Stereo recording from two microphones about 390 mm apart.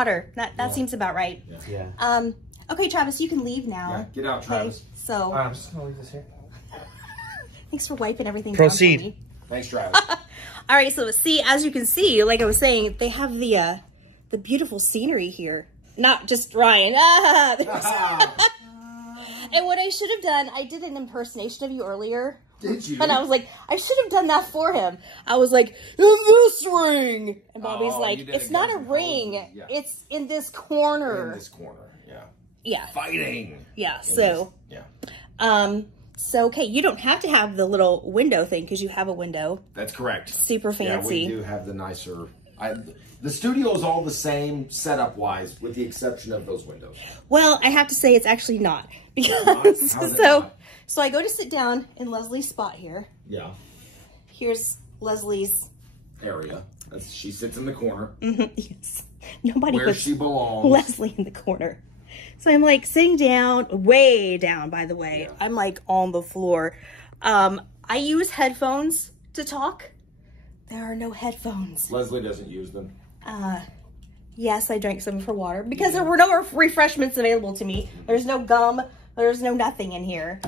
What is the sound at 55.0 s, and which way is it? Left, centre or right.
A woman's voice, centre.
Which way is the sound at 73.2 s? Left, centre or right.
Centre.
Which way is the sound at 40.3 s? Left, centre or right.
Centre.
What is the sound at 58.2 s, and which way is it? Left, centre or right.
Speech, left.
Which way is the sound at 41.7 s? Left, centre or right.
Centre.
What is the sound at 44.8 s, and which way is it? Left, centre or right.
Speech, centre.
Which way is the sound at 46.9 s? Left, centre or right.
Centre.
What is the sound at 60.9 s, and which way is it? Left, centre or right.
A woman's voice, centre.